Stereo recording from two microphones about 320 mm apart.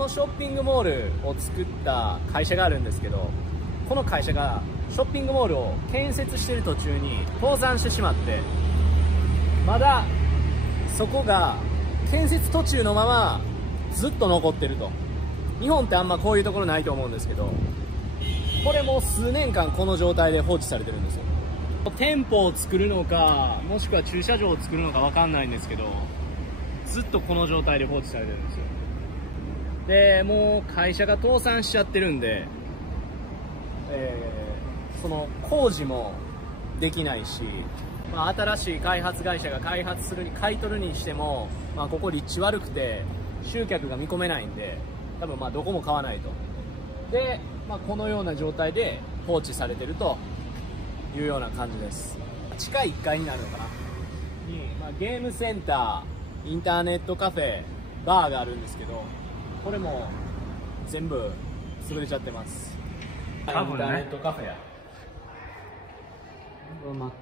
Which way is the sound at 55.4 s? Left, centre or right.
Centre.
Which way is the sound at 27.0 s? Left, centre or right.
Left.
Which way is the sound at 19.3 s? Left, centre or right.
Centre.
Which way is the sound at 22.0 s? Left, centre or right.
Left.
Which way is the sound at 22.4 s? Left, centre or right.
Left.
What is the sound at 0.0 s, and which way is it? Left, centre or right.
Speech, centre.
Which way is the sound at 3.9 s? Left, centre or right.
Centre.